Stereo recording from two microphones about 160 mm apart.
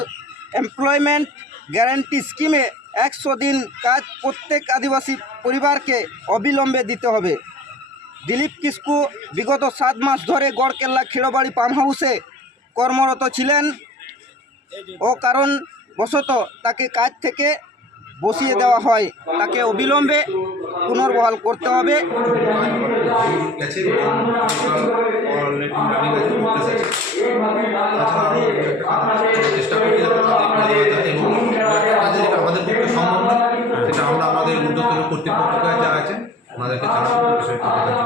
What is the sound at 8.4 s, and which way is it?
Speech, 30° right (ahead or behind).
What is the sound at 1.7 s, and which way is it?
Speech, 35° right (ahead or behind).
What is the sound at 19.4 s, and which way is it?
A man's voice, 30° right (ahead or behind).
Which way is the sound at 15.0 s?
35° right (ahead or behind).